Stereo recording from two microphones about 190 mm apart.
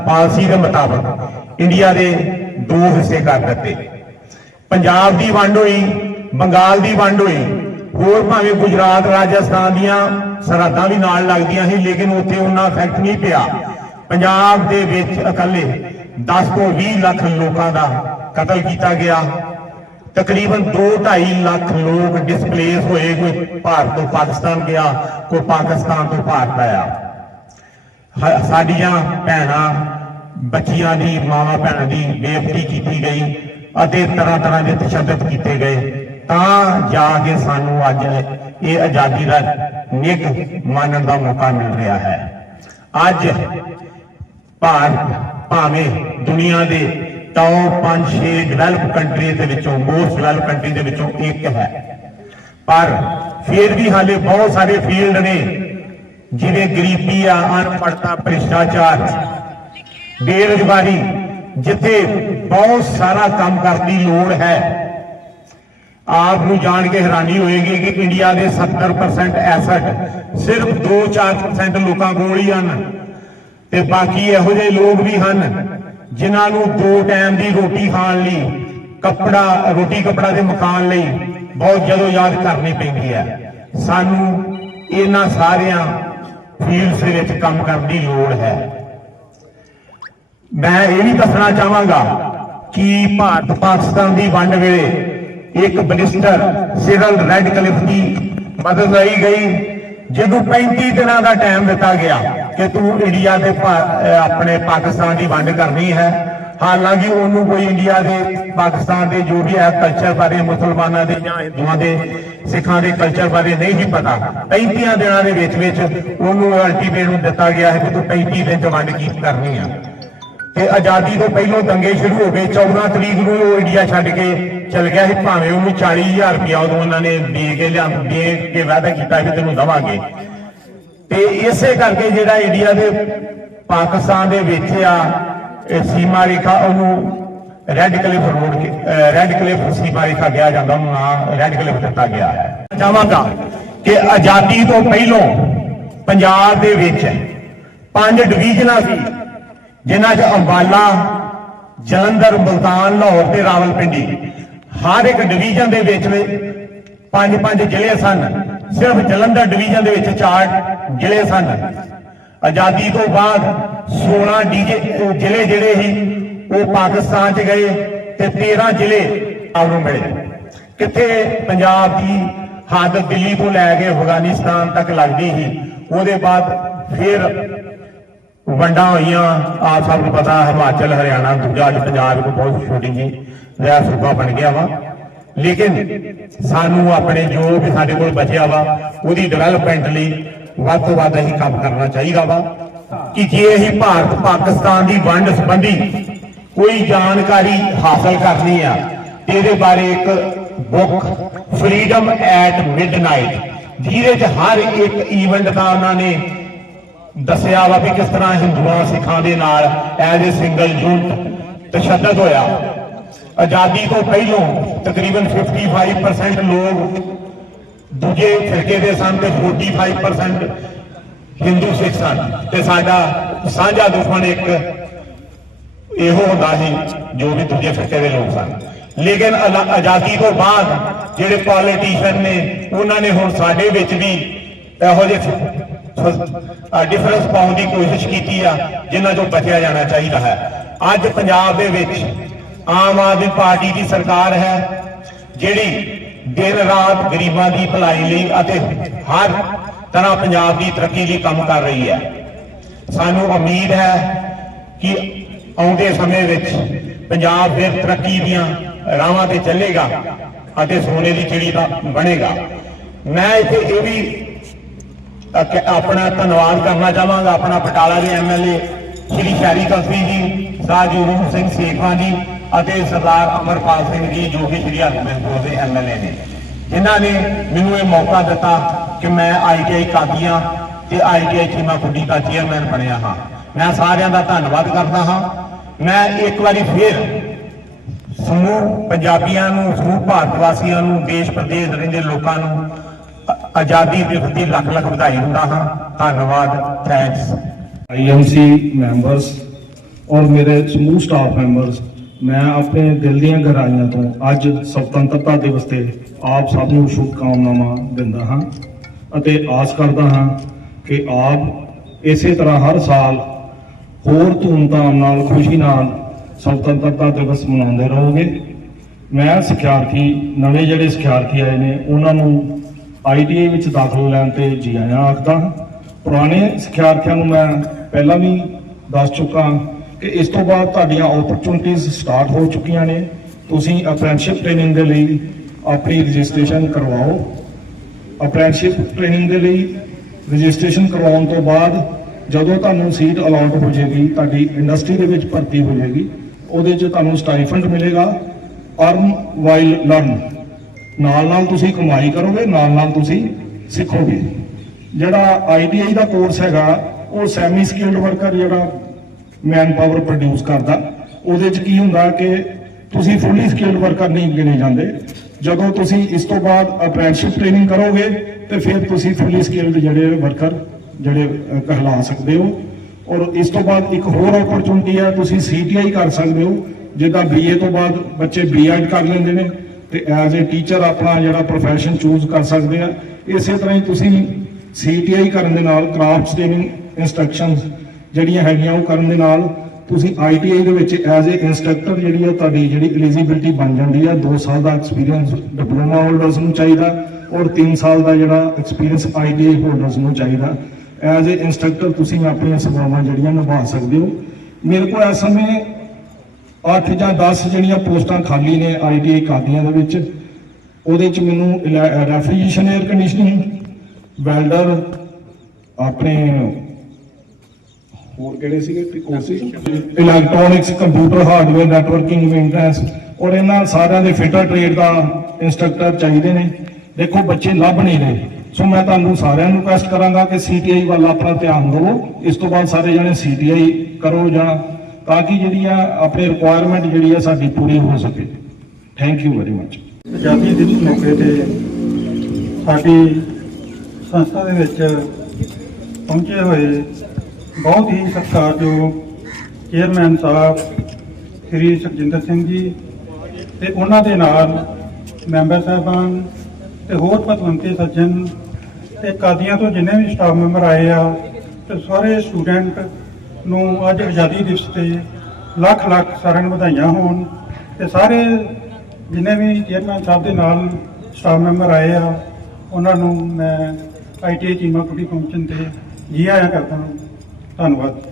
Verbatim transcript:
Policy ਦੇ ਮੁਤਾਬਕ India ਦੇ ਦੋ ਹਿੱਸੇ ਕਰ ਦਿੱਤੇ। ਪੰਜਾਬ ਦੀ ਵੰਡ ਹੋਈ, ਬੰਗਾਲ ਦੀ ਵੰਡ ਹੋਈ, ਹੋਰ ਭਾਵੇਂ ਗੁਜਰਾਤ ਰਾਜਸਥਾਨ ਦੀਆਂ ਸਰਹੱਦਾਂ ਵੀ ਨਾਲ ਲੱਗਦੀਆਂ ਸੀ, ਲੇਕਿਨ ਉੱਥੇ ਉਹਨਾਂ ਇਫੈਕਟ ਨਹੀਂ ਪਿਆ। ਪੰਜਾਬ ਦੇ ਵਿੱਚ ਇਕੱਲੇ दस तो भी लाख लोगों का कतल किया गया। तकरीबन दो ढाई लाख लोग डिस्प्लेस हुए, कोई भारत तो पाकिस्तान गया, कोई पाकिस्तान तो भारत आया। साडियां भैणां बच्चियां दी मावां भैणां दी बेइज्जती की गई, तरह तरह के तशद्दद किए गए, तां जाके सानू अज ये आजादी का निग मानने का मौका मिल रहा है। अज भारत भावें दुनिया के टॉप पांच छे डिवेलप कंट्री के विचों मोस्ट डिवेलप कंट्री के विचों एक है, पर फिर भी हाले बहुत सारे फील्ड ने जिवें गरीबी आ, अनपढ़ता, भ्रिष्टाचार, बेरोजगारी, जिथे बहुत सारा काम करने की लोड़ है। आपको जान के हैरानी होएगी कि इंडिया के सत्तर परसेंट एसट सिर्फ दो चार परसेंट लोगों को ही हैं, ते बाकी इहो जिहे लोग भी हैं जिन्होंने दो टाइम की रोटी खाने लई, कपड़ा रोटी कपड़ा के मकान लई बहुत जदोजहद करनी पैंदी है। सानू इन्हां सारियां फील्ड्स दे विच काम करने की लोड़ है। मैं ये भी दसना चाहांगा कि भारत पाकिस्तान की वंड वेले एक बैरिस्टर सिरल रेडक्लिफ की मदद लाई गई, जदों पैंती दिन का टाइम दिता गया कि तू इंडिया के अपने पाकिस्तान की वंड करनी है। हालांकि उन्होंने कोई इंडिया के पाकिस्तान के जो भी है कल्चर बारे, मुसलमानों के या हिंदुओं के सिखों के कल्चर बारे नहीं ही पता। पैंती दिनों के अल्टीमेटम दिता गया है कि तू पैंती दिन च वंड की करनी है। कि आजादी तो पहलों दंगे शुरू हो गए, चौदह तरीक को इंडिया छड्ड के चल गया है, भावें उन्होंने चाली हजार रुपया उदों उन्होंने दे के लिया दे के वादा किया कि तेनों देवांगे। ते इसे करके जिहड़ा इंडिया के पाकिस्तान दे विच आ सीमा रेखा उन्होंने रेडक्लिफ रोड रेडक्लिफ सीमा रेखा कहा जाता, उन्होंने नाम रेडक्लिफ दिता गया है। चाहांगा कि आजादी तो पहलों पंजाब दे विच पांच डिवीजनां सी, जिन्हां च अंबाला, जलंधर, मुल्तान, लाहौर ते रावलपिंडी, हर एक डिवीजन दे विच पांच पांच जिले सन। सिर्फ जलंधर डिवीजन दे विच चार जिले सन। आजादी तो बाद सोलह जिले जिहड़े ही वो पाकिस्तान च गए ते तेरह जिले आपनूं मिले। कित्थे पंजाब की हद दिल्ली तो लैके अफगानिस्तान तक लगदी ही, उहदे बाद फिर वंडा हुई। आप सबको पता हिमाचल, हरियाणा, दूजा अज पंजाब को बहुत छोटी जी नया सूबा बन गया वा। लेकिन सानू अपने जो भी साडे कोल बचिया वा उहदी डिवेलपमेंट लई वध तों वध असीं काम करना चाहिए वा। कि जे असीं भारत पाकिस्तान की वंड संबंधी कोई जानकारी हासिल करनी है तो इहदे बारे एक बुक फ्रीडम एट मिडनाइट, जिहदे च हर एक ईवेंट का उन्होंने दसिया वा भी किस तरह हिंदुओं सिखों के नाल एज ए सिंगल यूनिट तशद्दद होया। आजादी तो पहलों तकरीबन पचपन परसेंट लोग दूजे फिरके दे सन ते पैंतालीस परसेंट हिंदू सिख सन। ते साडा साझा दुश्मन एक इहो हुंदा सी जो भी दूजे फिरके दे लोग सन। लेकिन आजादी तो बाद जिहड़े पॉलिटिशियन ने उन्होंने हुण साडे विच भी इहो जिहे डिफरेंस पाने की कोशिश की, जिन्हां चों बचिया जाना चाहिए है। अज पंजाब दे विच आम आदमी पार्टी की सरकार है, जिहड़ी दिन रात गरीबां की भलाई लई अते हर तरह पंजाब की तरक्की लई काम कर रही है। सानू उम्मीद है कि ਆਉਂਦੇ ਸਮੇਂ ਵਿੱਚ ਪੰਜਾਬ ਫਿਰ ਤਰੱਕੀ ਦੀਆਂ ਰਾਹਾਂ ਤੇ ਚੱਲੇਗਾ ਅਤੇ ਸੋਨੇ ਦੀ ਚਿੜੀ ਦਾ ਬਣੇਗਾ। ਮੈਂ ਇੱਥੇ ਇਹ ਵੀ ਆਪਣਾ ਧੰਨਵਾਦ ਕਰਨਾ ਚਾਹਾਂਗਾ ਆਪਣਾ ਬਟਾਲਾ ਦੇ ਐਮ ਐਲ ਏ ਸ਼੍ਰੀ ਸ਼ਹਿਰੀ ਕਲਸੀ ਜੀ, ਸਾਹ ਜੋਰੂ ਸਿੰਘ ਸੇਖਵਾਂ ਜੀ ਅਤੇ ਸਰਦਾਰ ਅਮਰਪਾਲ ਸਿੰਘ ਜੀ ਜੋ ਕਿ ਸ਼੍ਰੀ ਹਰਗੋਬਿੰਦਪੁਰ ਦੇ ਐਮ ਐਲ ਏ ਨੇ, ਜਿਨ੍ਹਾਂ ਨੇ ਮੈਨੂੰ ਇਹ ਮੌਕਾ ਦਿੱਤਾ ਕਿ ਮੈਂ ਆਈ ਟੀ ਆਈ ਕਾਦੀਆਂ ਤੇ I T I Cheema Khuddi the chairman ਬਣਿਆ ਹਾਂ। ਮੈਂ ਸਾਰਿਆਂ ਦਾ ਧੰਨਵਾਦ ਕਰਦਾ ਹਾਂ। ਮੈਂ ਇੱਕ ਵਾਰੀ ਫਿਰ ਸਮੂਹ ਪੰਜਾਬੀਆਂ ਨੂੰ, ਸਮੂਹ ਭਾਰਤ ਵਾਸੀਆਂ ਨੂੰ, ਦੇਸ਼ ਪ੍ਰਦੇਸ਼ ਰਹਿੰਦੇ ਲੋਕਾਂ ਨੂੰ ਆਜ਼ਾਦੀ ਦਿਵਸ ਦੀ ਲੱਖ ਲੱਖ ਵਧਾਈ ਦਿੰਦਾ ਹਾਂ। ਧੰਨਵਾਦ। Thanks. I M C members और मेरे समूह स्टाफ मैंबरस, मैं अपने दिल ਦੀਆਂ ਗਹਿਰਾਈਆਂ ਤੋਂ ਅੱਜ ਸੁਤੰਤਰਤਾ ਦਿਵਸ ਤੇ ਆਪ ਸਭ ਨੂੰ ਸ਼ੁਭਕਾਮਨਾਵਾਂ ਦਿੰਦਾ ਹਾਂ ਅਤੇ ਆਸ ਕਰਦਾ ਹਾਂ ਕਿ ਆਪ ਇਸੇ ਤਰ੍ਹਾਂ ਹਰ ਸਾਲ ਹੋਰ ਧੂਮਧਾਮ ਨਾਲ, ਖੁਸ਼ੀ ਨਾਲ ਸੁਤੰਤਰਤਾ ਦਿਵਸ ਮਨਾਉਂਦੇ ਰਹੋਗੇ। ਮੈਂ ਸਿੱਖਿਆਰਥੀ, ਨਵੇਂ ਜਿਹੜੇ ਸਿੱਖਿਆਰਥੀ ਆਏ ਨੇ ਉਹਨਾਂ ਨੂੰ ਆਈ ਟੀ ਆਈ ਵਿੱਚ ਦਾਖਲਾ ਲੈਣ ਤੇ ਜੀ ਆਇਆਂ ਆਖਦਾ। ਪੁਰਾਣੇ ਸਿੱਖਿਆਰਥੀਆਂ ਨੂੰ ਮੈਂ ਪਹਿਲਾਂ ਵੀ ਦੱਸ ਚੁੱਕਾ ਕਿ ਇਸ ਤੋਂ ਬਾਅਦ ਤੁਹਾਡੀਆਂ ਓਪਰਚੁਨਿਟੀਜ਼ ਸਟਾਰਟ ਹੋ ਚੁੱਕੀਆਂ ਨੇ। ਤੁਸੀਂ ਅਪ੍ਰੈਂਟਿਸਸ਼ਿਪ ਟ੍ਰੇਨਿੰਗ ਦੇ ਲਈ ਆਪਣੀ ਰਜਿਸਟ੍ਰੇਸ਼ਨ ਕਰਵਾਓ। ਅਪ੍ਰੈਂਟਿਸਸ਼ਿਪ ਟ੍ਰੇਨਿੰਗ ਦੇ ਲਈ ਰਜਿਸਟ੍ਰੇਸ਼ਨ ਕਰਵਾਉਣ ਤੋਂ ਬਾਅਦ ਜਦੋਂ ਤੁਹਾਨੂੰ ਸੀਟ ਅਲਾਟ ਹੋ ਜਾਏਗੀ, ਤੁਹਾਡੀ ਇੰਡਸਟਰੀ ਦੇ ਵਿੱਚ ਭਰਤੀ ਹੋ ਜਾਏਗੀ, ਉਹਦੇ 'ਚ ਤੁਹਾਨੂੰ ਸਟਾਈਫੰਡ ਮਿਲੇਗਾ। ਅਰਨ ਵਾਈਲ ਲਰਨ, ਨਾਲ ਨਾਲ ਤੁਸੀਂ ਕਮਾਈ ਕਰੋਗੇ, ਨਾਲ ਨਾਲ ਤੁਸੀਂ ਸਿੱਖੋਗੇ। ਜਿਹੜਾ I T I the course ਹੈਗਾ ਉਹ ਸੈਮੀ ਸਕਿਲਡ ਵਰਕਰ ਜਿਹੜਾ ਮੈਨ ਪਾਵਰ ਪ੍ਰੋਡਿਊਸ ਕਰਦਾ। ਉਹਦੇ 'ਚ ਕੀ ਹੁੰਦਾ ਕਿ ਤੁਸੀਂ ਫੁੱਲੀ ਸਕਿਲਡ ਵਰਕਰ ਨਹੀਂ ਗਿਣੇ ਜਾਂਦੇ। ਜਦੋਂ ਤੁਸੀਂ ਇਸ ਤੋਂ ਬਾਅਦ ਅਪ੍ਰੈਂਟਿਸਸ਼ਿਪ ਟ੍ਰੇਨਿੰਗ ਕਰੋਗੇ ਤੇ ਫਿਰ ਤੁਸੀਂ ਫੁੱਲੀ ਸਕਿਲਡ ਜਿਹੜੇ ਵਰਕਰ ਜਿਹੜੇ ਕਹਿਲਾ ਸਕਦੇ ਹੋ। ਔਰ ਇਸ ਤੋਂ ਬਾਅਦ ਇੱਕ ਹੋਰ ਓਪਰਚੁਨਿਟੀ ਹੈ, ਤੁਸੀਂ ਸੀ ਟੀ ਆਈ ਕਰ ਸਕਦੇ ਹੋ। ਜਿੱਦਾਂ ਬੀ ਏ ਤੋਂ ਬਾਅਦ ਬੱਚੇ ਬੀ ਐਡ ਕਰ ਲੈਂਦੇ ਨੇ ਤੇ ਐਜ਼ ਏ ਟੀਚਰ ਆਪਣਾ ਜਿਹੜਾ ਪ੍ਰੋਫੈਸ਼ਨ ਚੂਜ਼ ਕਰ ਸਕਦੇ ਆ। ਇਸੇ ਤਰ੍ਹਾਂ ਹੀ ਤੁਸੀਂ ਸੀ ਟੀ ਆਈ ਕਰਨ ਦੇ ਨਾਲ ਕਰਾਫਟ ਟ੍ਰੇਨਿੰਗ ਇੰਸਟਰਕਸ਼ਨ ਜਿਹੜੀਆਂ ਹੈਗੀਆਂ ਉਹ ਕਰਨ ਦੇ ਨਾਲ ਤੁਸੀਂ ਆਈ ਟੀ ਆਈ ਦੇ ਵਿੱਚ ਐਜ਼ ਏ ਇੰਸਟਰਕਟਰ ਜਿਹੜੀ ਹੈ ਤੁਹਾਡੀ ਜਿਹੜੀ ਐਲੀਜੀਬਿਲਿਟੀ ਬਣ ਜਾਂਦੀ ਹੈ। ਦੋ ਸਾਲ ਦਾ ਐਕਸਪੀਰੀਅੰਸ ਡਿਪਲੋਮਾ ਹੋਲਡਰਸ ਨੂੰ ਚਾਹੀਦਾ ਔਰ ਤਿੰਨ ਸਾਲ ਦਾ ਜਿਹੜਾ experience I T I holders ਨੂੰ ਚਾਹੀਦਾ। ਐਜ਼ ਏ ਇੰਸਟਰਕਟਰ ਤੁਸੀਂ ਆਪਣੀਆਂ ਸੇਵਾਵਾਂ ਜਿਹੜੀਆਂ ਨਿਭਾ ਸਕਦੇ ਹੋ। ਮੇਰੇ ਕੋਲ ਇਸ ਸਮੇਂ ਅੱਠ ਜਾਂ ਦਸ ਜਿਹੜੀਆਂ ਪੋਸਟਾਂ ਖਾਲੀ ਨੇ ਆਈ ਟੀ ਆਈ ਕਾਦੀਆਂ ਦੇ ਵਿੱਚ। ਉਹਦੇ 'ਚ ਮੈਨੂੰ ਰੈਫਰੀਜਰੇਸ਼ਨ ਏਅਰ ਕੰਡੀਸ਼ਨਿੰਗ, ਵੈਲਡਰ, ਆਪਣੇ ਹੋਰ ਕਿਹੜੇ ਸੀਗੇ courses, electronics, computer hardware, networking, maintenance ਔਰ ਇਹਨਾਂ ਸਾਰਿਆਂ ਦੇ ਫਿਟਰ ਟ੍ਰੇਡ ਦਾ ਇੰਸਟਰਕਟਰ ਚਾਹੀਦੇ ਨੇ। ਦੇਖੋ ਬੱਚੇ ਲੱਭ ਨਹੀਂ ਰਹੇ, ਸੋ ਮੈਂ ਤੁਹਾਨੂੰ ਸਾਰਿਆਂ ਨੂੰ ਰਿਕੁਐਸਟ ਕਰਾਂਗਾ ਕਿ ਸੀ ਟੀ ਆਈ ਵੱਲ ਆਪਣਾ ਧਿਆਨ ਦਿਓ। ਇਸ ਤੋਂ ਬਾਅਦ ਸਾਰੇ ਜਣੇ ਸੀ ਟੀ ਆਈ ਕਰੋ ਜਾਂ ਤਾਂ ਕਿ ਜਿਹੜੀ ਆ ਆਪਣੀ ਰਿਕੁਆਇਰਮੈਂਟ ਜਿਹੜੀ ਆ ਸਾਡੀ ਪੂਰੀ ਹੋ ਸਕੇ। Thank you very much. ਆਜ਼ਾਦੀ ਦਿਵਸ ਮੌਕੇ ਤੇ ਸਾਡੀ ਸੰਸਥਾ ਦੇ ਵਿੱਚ ਪਹੁੰਚੇ ਹੋਏ ਬਹੁਤ ਹੀ ਸਤਿਕਾਰਯੋਗ ਚੇਅਰਮੈਨ ਸਾਹਿਬ ਸ੍ਰੀ ਸੁਖਜਿੰਦਰ ਸਿੰਘ ਜੀ ਤੇ ਉਹਨਾਂ ਦੇ ਨਾਲ ਮੈਂਬਰ ਸਾਹਿਬਾਨ ਤੇ ਹੋਰ ਪਤਵੰਤੇ ਸੱਜਣ ਤੇ ਕਾਦੀਆਂ ਤੋਂ ਜਿੰਨੇ ਵੀ ਸਟਾਫ ਮੈਂਬਰ ਆਏ ਆ ਤੇ ਸਾਰੇ ਸਟੂਡੈਂਟ ਨੂੰ ਅੱਜ ਆਜ਼ਾਦੀ ਦਿਵਸ ਤੇ ਲੱਖ ਲੱਖ ਸਾਰਿਆਂ ਨੂੰ ਵਧਾਈਆਂ ਹੋਣ। ਤੇ ਸਾਰੇ ਜਿੰਨੇ ਵੀ ਚੇਅਰਮੈਨ ਸਾਹਿਬ ਦੇ ਨਾਲ ਸਟਾਫ ਮੈਂਬਰ ਆਏ ਆ ਉਹਨਾਂ ਨੂੰ ਮੈਂ I T I Cheema Khuddi function ਤੇ ਜੀ ਆਇਆਂ ਕਰਦਾ ਹਾਂ। ਧੰਨਵਾਦ।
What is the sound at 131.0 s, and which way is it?
A man's voice, 5° left (ahead or behind).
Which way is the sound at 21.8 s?
15° left (ahead or behind).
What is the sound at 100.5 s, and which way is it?
A man's voice, centre (ahead or behind).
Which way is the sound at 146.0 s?
5° left (ahead or behind).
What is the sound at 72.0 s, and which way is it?
A man's voice, 10° left (ahead or behind).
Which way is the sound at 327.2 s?
5° right (ahead or behind).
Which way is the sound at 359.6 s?
50° right (ahead or behind).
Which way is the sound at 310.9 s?
40° right (ahead or behind).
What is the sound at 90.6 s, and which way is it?
A man's voice, 5° left (ahead or behind).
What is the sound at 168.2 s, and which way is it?
A man's voice, 5° left (ahead or behind).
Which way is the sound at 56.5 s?
Centre (ahead or behind).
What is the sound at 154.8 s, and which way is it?
A man's voice, 5° left (ahead or behind).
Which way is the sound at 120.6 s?
5° left (ahead or behind).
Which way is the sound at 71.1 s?
10° left (ahead or behind).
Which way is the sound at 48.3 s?
5° left (ahead or behind).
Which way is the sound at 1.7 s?
5° left (ahead or behind).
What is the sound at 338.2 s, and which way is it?
A man's voice, 45° right (ahead or behind).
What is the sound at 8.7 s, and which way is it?
A man's voice, 5° left (ahead or behind).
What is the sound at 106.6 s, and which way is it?
A man's voice, 5° left (ahead or behind).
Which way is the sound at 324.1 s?
40° right (ahead or behind).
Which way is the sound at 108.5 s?
5° left (ahead or behind).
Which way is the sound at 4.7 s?
Centre (ahead or behind).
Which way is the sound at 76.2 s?
5° left (ahead or behind).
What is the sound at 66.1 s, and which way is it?
A man's voice, 5° left (ahead or behind).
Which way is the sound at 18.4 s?
Centre (ahead or behind).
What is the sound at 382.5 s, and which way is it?
A man's voice, 50° right (ahead or behind).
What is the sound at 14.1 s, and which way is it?
A man's voice, 10° left (ahead or behind).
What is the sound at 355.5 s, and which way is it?
A man's voice, 50° right (ahead or behind).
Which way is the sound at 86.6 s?
10° left (ahead or behind).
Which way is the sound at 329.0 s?
40° right (ahead or behind).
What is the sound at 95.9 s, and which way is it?
A man's voice, 5° left (ahead or behind).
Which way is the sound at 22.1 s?
Centre (ahead or behind).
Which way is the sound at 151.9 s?
5° left (ahead or behind).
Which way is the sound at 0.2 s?
15° left (ahead or behind).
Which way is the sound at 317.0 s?
45° right (ahead or behind).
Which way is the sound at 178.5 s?
5° left (ahead or behind).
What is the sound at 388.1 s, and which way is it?
A man's voice, 45° right (ahead or behind).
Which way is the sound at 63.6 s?
5° right (ahead or behind).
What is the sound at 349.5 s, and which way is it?
A man's voice, 45° right (ahead or behind).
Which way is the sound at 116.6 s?
10° left (ahead or behind).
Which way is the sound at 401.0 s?
50° right (ahead or behind).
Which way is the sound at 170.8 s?
5° left (ahead or behind).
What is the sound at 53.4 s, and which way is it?
A man's voice, 5° left (ahead or behind).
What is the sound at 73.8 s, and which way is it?
A man's voice, centre (ahead or behind).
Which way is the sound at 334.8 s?
45° right (ahead or behind).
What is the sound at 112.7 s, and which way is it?
A man's voice, 5° left (ahead or behind).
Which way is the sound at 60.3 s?
5° left (ahead or behind).